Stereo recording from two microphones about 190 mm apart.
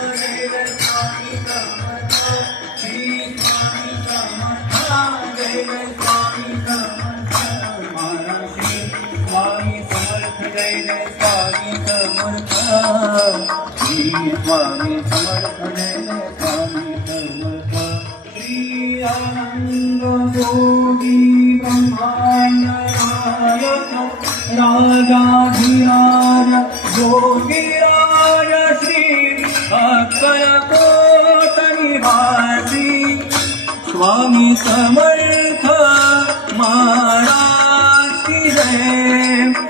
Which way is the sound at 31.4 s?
25° left (ahead or behind).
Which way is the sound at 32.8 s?
15° right (ahead or behind).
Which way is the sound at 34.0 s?
25° right (ahead or behind).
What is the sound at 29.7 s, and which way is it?
Music, 40° left (ahead or behind).